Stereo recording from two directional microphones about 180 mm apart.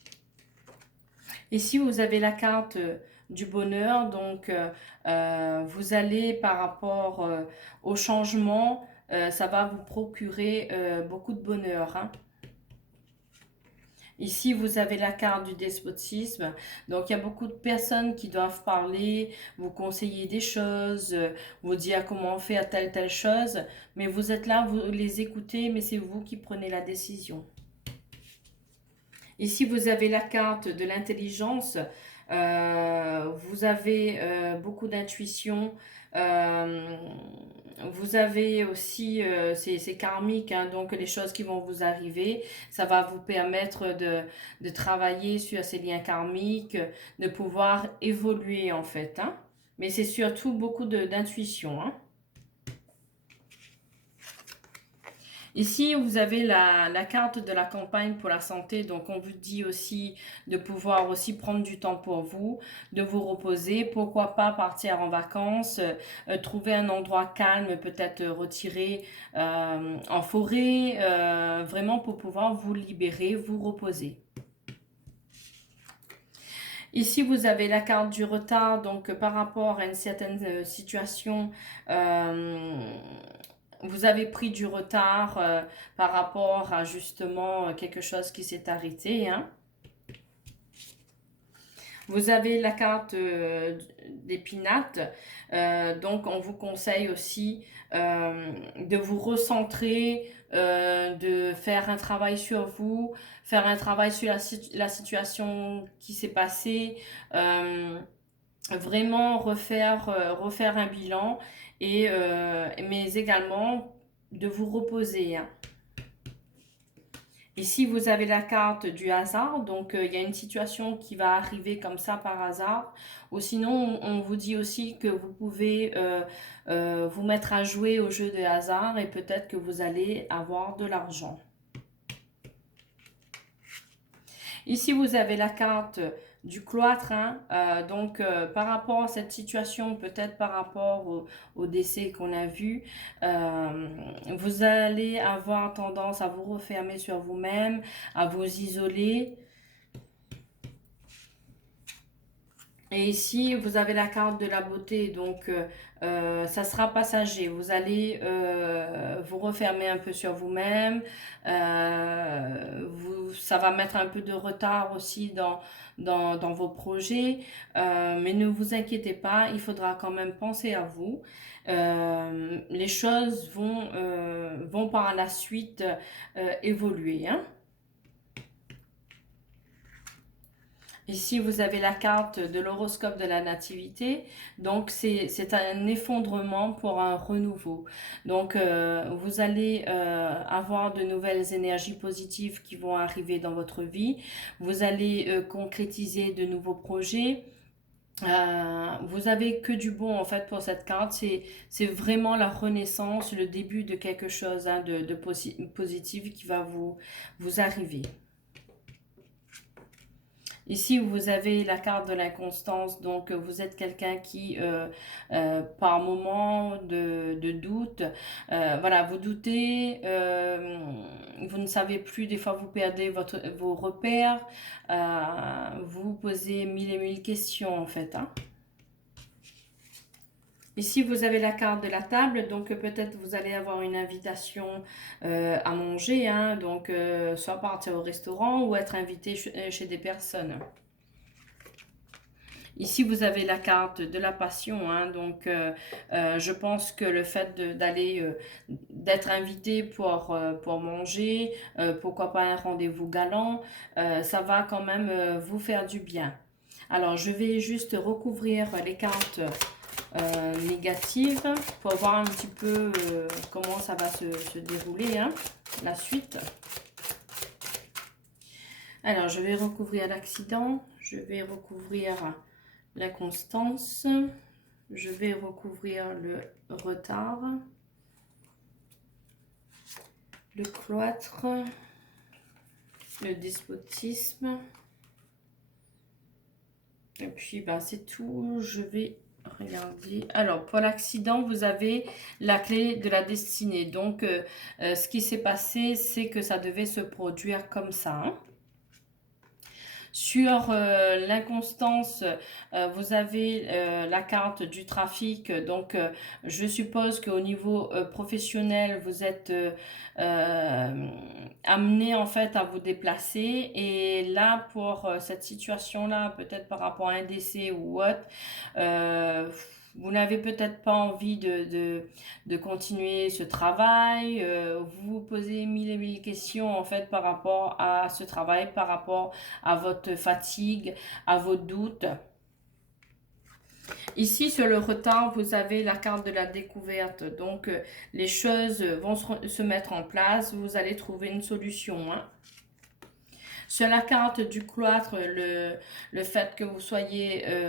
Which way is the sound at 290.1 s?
45° right (ahead or behind).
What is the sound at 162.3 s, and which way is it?
Speech, 45° right (ahead or behind).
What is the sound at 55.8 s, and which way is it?
Speech, 40° right (ahead or behind).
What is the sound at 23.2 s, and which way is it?
Speech, 35° right (ahead or behind).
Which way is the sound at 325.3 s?
40° right (ahead or behind).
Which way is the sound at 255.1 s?
45° right (ahead or behind).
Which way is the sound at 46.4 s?
45° right (ahead or behind).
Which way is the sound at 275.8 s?
50° right (ahead or behind).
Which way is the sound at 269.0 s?
45° right (ahead or behind).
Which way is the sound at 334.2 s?
50° right (ahead or behind).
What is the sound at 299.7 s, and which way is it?
Speech, 40° right (ahead or behind).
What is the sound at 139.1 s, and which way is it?
Speech, 35° right (ahead or behind).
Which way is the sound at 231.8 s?
45° right (ahead or behind).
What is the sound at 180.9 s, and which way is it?
Speech, 35° right (ahead or behind).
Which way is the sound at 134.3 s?
40° right (ahead or behind).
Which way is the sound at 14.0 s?
40° right (ahead or behind).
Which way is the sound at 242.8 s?
40° right (ahead or behind).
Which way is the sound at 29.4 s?
45° right (ahead or behind).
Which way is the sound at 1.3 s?
40° right (ahead or behind).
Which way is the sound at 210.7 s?
40° right (ahead or behind).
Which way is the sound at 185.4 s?
40° right (ahead or behind).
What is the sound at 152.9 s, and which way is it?
Speech, 45° right (ahead or behind).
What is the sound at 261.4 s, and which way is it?
Speech, 40° right (ahead or behind).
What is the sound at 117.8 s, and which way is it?
A woman's voice, 40° right (ahead or behind).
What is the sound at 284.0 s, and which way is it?
Speech, 45° right (ahead or behind).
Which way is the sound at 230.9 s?
45° right (ahead or behind).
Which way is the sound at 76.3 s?
45° right (ahead or behind).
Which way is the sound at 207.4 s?
45° right (ahead or behind).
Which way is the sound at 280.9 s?
45° right (ahead or behind).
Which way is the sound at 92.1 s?
45° right (ahead or behind).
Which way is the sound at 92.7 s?
45° right (ahead or behind).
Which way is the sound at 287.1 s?
45° right (ahead or behind).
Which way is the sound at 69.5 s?
40° right (ahead or behind).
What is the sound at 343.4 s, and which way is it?
Speech, 45° right (ahead or behind).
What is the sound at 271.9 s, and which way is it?
Speech, 40° right (ahead or behind).